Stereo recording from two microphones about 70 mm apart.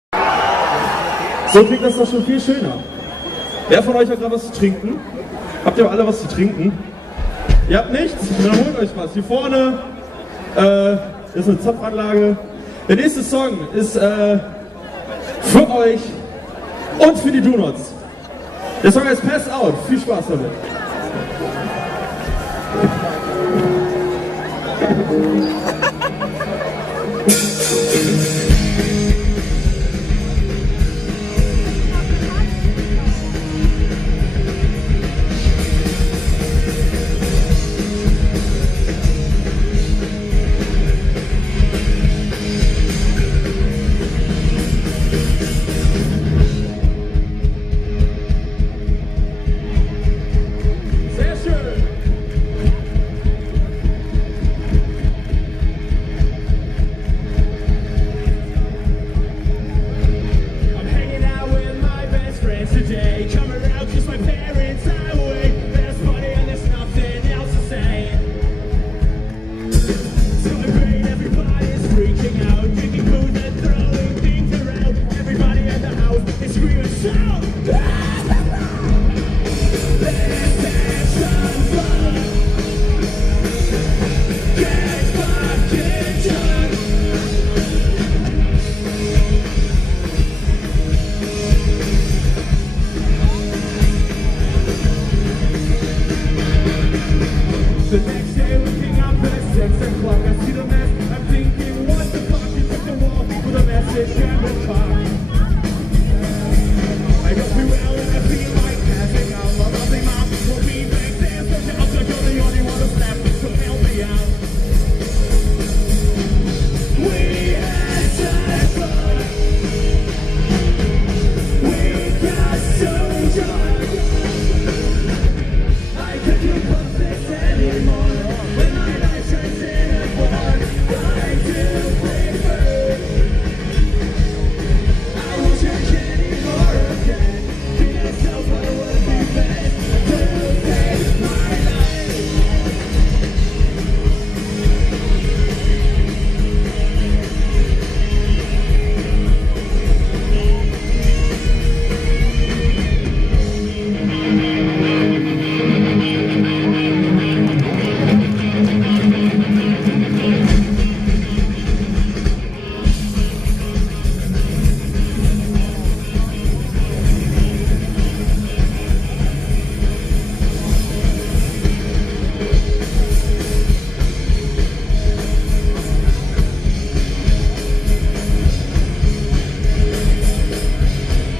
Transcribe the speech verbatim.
So klingt das doch schon viel schöner. Wer von euch hat gerade was zu trinken? Habt ihr alle was zu trinken? Ihr habt nichts? Dann holt euch was. Hier vorne äh, ist eine Zapfanlage. Der nächste Song ist äh, für euch und für die Donuts. Der Song heißt Pass Out. Viel Spaß damit. The next day waking up at six o'clock, I see the mess. I'm thinking, what the fuck? You took the wall with a message and the fuck. I don't feel well and I feel like passing out. Love nothing mom will be back there. So now you're the only one who's left, so help me out. We had such fun. We got so drunk. I couldn't put this anymore. When my life turns in a bar, I do prefer. I won't change anymore again. Be myself, I would be best to save my life.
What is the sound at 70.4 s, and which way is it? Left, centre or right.
Music, centre.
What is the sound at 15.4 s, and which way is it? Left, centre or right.
A man's voice, centre.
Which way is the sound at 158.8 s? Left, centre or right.
Centre.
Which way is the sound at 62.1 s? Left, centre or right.
Centre.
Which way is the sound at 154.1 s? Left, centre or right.
Centre.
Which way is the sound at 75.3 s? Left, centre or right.
Centre.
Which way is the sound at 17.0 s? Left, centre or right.
Centre.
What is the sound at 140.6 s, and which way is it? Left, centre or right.
Music, centre.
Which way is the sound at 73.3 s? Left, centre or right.
Centre.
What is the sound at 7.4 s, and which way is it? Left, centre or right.
A man's voice, centre.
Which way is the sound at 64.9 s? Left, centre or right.
Centre.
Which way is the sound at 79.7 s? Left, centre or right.
Centre.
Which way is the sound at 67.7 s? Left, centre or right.
Centre.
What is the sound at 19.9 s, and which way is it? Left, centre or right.
A man's voice, centre.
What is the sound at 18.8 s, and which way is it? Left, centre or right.
A man's voice, centre.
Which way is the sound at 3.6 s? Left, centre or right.
Centre.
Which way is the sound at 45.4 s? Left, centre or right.
Centre.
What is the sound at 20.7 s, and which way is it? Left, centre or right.
Music, left.